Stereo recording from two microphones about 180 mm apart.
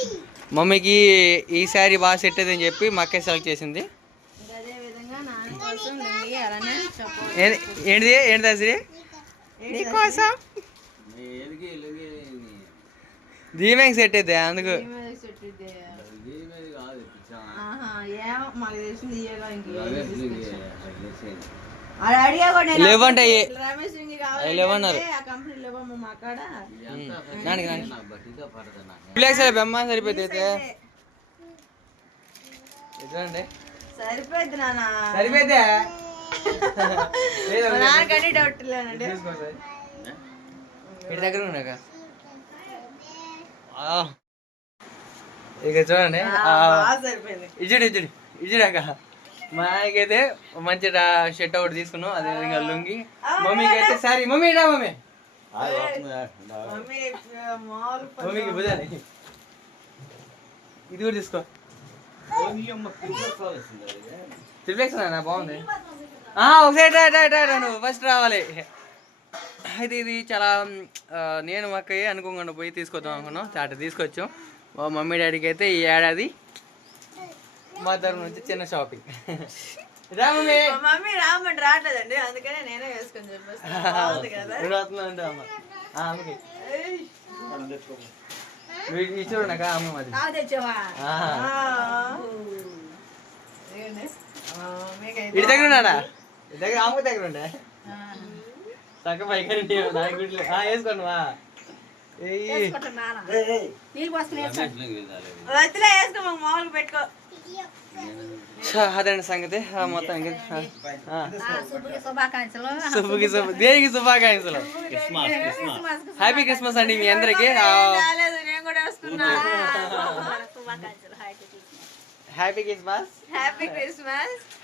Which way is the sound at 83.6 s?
10° left (ahead or behind).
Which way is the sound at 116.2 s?
10° left (ahead or behind).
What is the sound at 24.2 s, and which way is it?
Speech, 40° right (ahead or behind).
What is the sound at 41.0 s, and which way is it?
A man's voice, 20° right (ahead or behind).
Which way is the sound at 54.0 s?
5° left (ahead or behind).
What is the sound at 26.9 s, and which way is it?
A man's voice, 50° right (ahead or behind).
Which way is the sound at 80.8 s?
10° right (ahead or behind).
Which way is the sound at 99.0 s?
5° left (ahead or behind).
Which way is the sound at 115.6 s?
15° right (ahead or behind).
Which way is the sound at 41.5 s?
15° right (ahead or behind).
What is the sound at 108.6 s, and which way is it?
A man's voice, 5° left (ahead or behind).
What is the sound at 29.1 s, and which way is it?
A man's voice, 10° right (ahead or behind).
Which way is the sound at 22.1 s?
20° right (ahead or behind).